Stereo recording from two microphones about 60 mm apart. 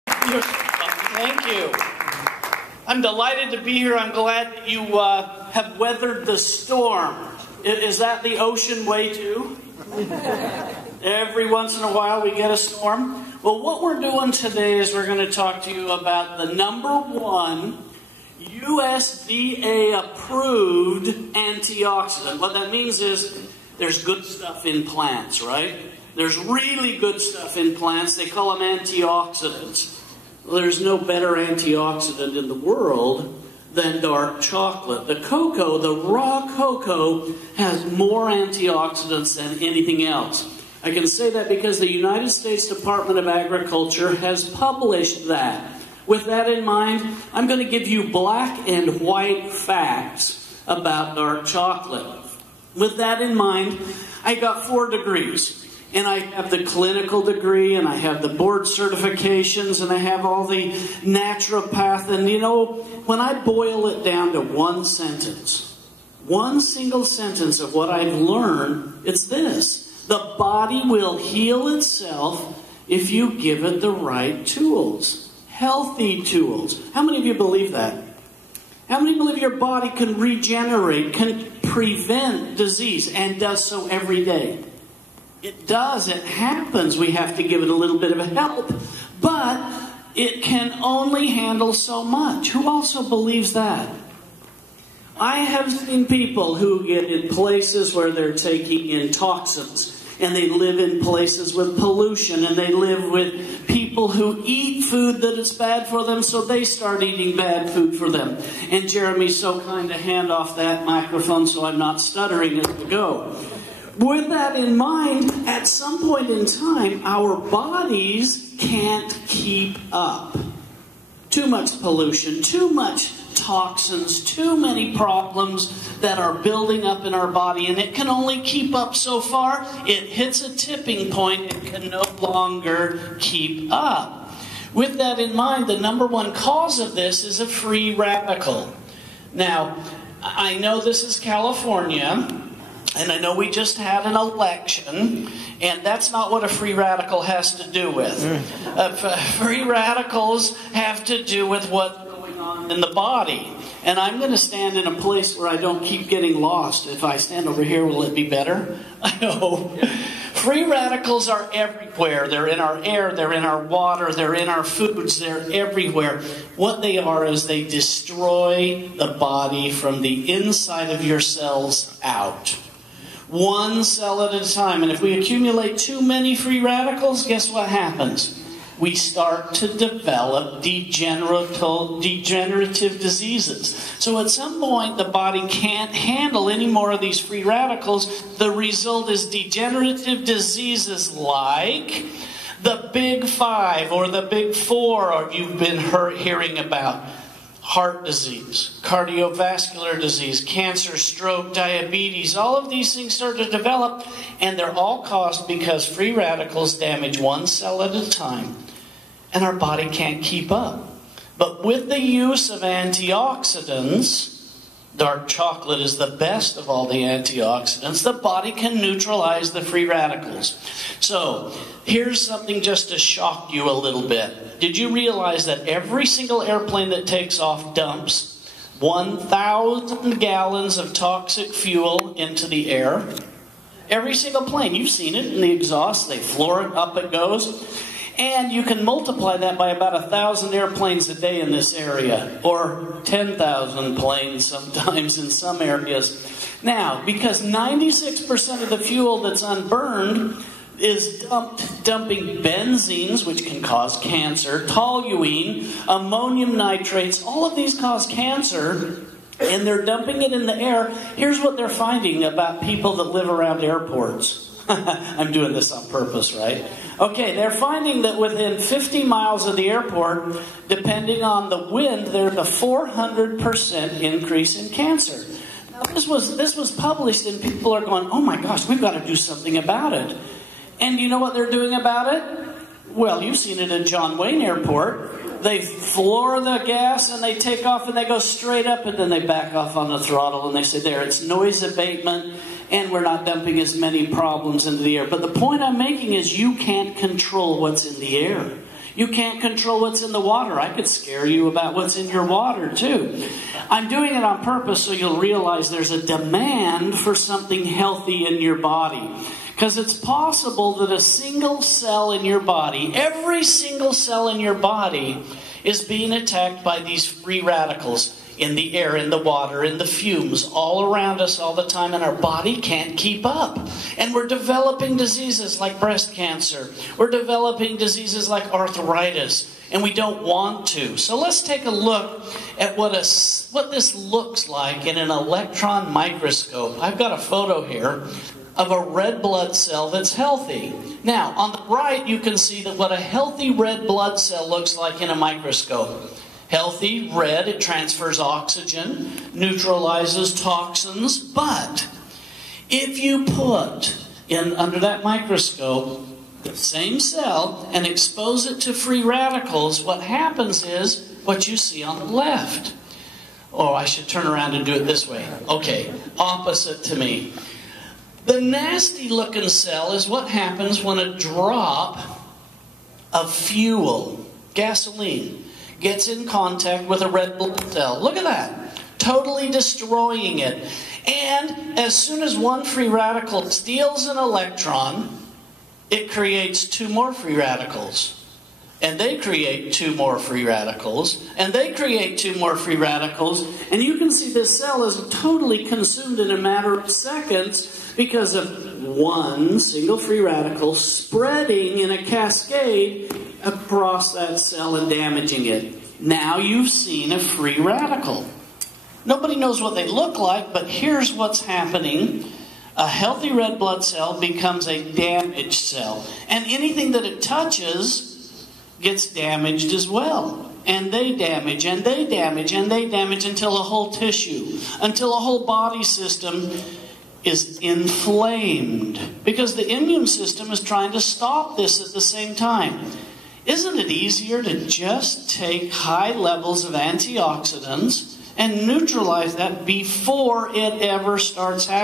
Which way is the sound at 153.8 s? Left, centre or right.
Centre.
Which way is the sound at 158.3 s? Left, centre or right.
Centre.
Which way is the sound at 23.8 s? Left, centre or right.
Left.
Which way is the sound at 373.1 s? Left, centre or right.
Centre.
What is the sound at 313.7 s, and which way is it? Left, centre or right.
A man's voice, centre.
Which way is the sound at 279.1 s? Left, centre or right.
Left.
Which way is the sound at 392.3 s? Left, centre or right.
Centre.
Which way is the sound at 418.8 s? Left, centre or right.
Centre.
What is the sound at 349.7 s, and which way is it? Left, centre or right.
Speech, centre.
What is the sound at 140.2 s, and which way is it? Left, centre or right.
A man's voice, centre.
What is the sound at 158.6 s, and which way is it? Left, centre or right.
A man's voice, centre.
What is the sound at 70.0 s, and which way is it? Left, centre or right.
A man's voice, left.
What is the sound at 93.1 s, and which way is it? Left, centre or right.
A man's voice, left.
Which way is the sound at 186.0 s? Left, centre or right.
Centre.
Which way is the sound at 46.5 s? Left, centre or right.
Left.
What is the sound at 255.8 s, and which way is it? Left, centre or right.
A woman's voice, left.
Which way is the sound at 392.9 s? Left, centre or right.
Left.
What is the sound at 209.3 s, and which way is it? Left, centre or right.
A man's voice, centre.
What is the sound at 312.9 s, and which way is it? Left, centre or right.
A woman's voice, centre.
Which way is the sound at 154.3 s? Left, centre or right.
Left.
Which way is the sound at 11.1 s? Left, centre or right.
Left.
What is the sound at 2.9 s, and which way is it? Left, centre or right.
A man's voice, centre.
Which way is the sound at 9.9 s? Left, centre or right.
Right.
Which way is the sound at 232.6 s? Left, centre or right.
Centre.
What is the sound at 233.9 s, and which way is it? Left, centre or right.
A woman's voice, centre.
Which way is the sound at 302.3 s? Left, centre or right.
Left.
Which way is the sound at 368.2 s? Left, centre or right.
Centre.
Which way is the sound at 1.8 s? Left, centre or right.
Right.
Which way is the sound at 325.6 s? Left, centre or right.
Centre.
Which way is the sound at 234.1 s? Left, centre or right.
Left.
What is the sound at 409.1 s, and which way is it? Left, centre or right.
A man's voice, centre.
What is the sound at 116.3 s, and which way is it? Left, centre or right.
A man's voice, left.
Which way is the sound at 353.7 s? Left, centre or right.
Centre.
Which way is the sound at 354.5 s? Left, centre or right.
Centre.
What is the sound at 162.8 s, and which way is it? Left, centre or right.
Speech, centre.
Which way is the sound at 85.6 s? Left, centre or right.
Left.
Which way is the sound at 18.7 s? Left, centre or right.
Left.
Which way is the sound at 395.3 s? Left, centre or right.
Left.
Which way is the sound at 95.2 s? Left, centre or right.
Left.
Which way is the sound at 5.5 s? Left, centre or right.
Left.